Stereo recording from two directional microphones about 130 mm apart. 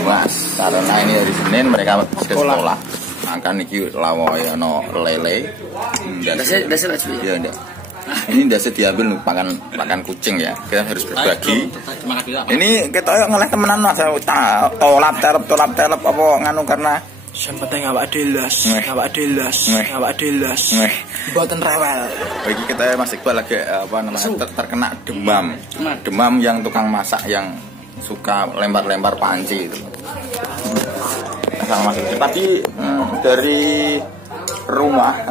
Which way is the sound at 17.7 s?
15° right (ahead or behind).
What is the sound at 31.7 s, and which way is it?
A man's voice, 20° right (ahead or behind).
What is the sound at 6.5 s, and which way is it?
Speech, 20° left (ahead or behind).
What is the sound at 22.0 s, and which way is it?
Speech, centre (ahead or behind).